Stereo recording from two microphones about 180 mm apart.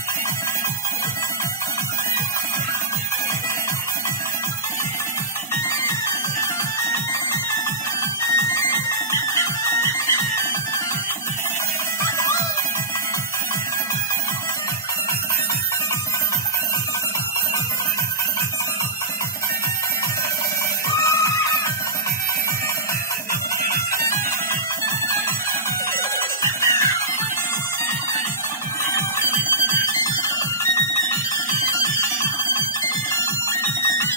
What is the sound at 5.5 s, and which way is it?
Music, 15° left (ahead or behind).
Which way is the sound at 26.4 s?
15° left (ahead or behind).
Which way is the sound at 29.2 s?
15° left (ahead or behind).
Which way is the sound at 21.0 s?
15° left (ahead or behind).